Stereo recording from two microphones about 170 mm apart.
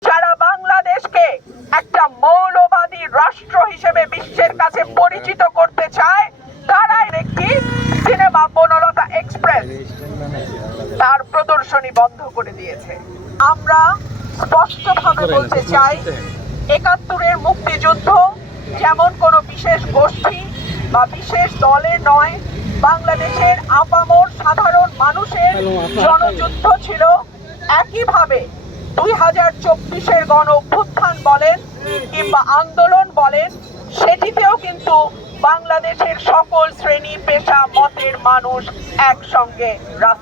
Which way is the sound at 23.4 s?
25° left (ahead or behind).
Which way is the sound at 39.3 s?
20° left (ahead or behind).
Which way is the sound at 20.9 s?
25° left (ahead or behind).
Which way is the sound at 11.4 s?
15° left (ahead or behind).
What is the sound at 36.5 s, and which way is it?
Speech, 30° left (ahead or behind).